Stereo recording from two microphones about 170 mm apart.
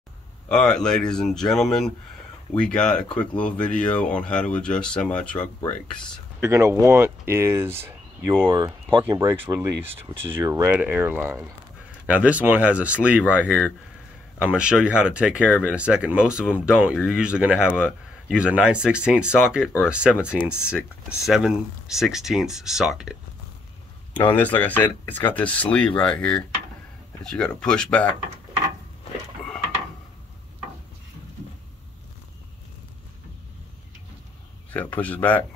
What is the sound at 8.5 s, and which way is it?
Speech, 25° right (ahead or behind).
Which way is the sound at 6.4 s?
15° right (ahead or behind).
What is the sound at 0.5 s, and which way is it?
Speech, 5° left (ahead or behind).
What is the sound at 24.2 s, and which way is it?
Speech, 10° left (ahead or behind).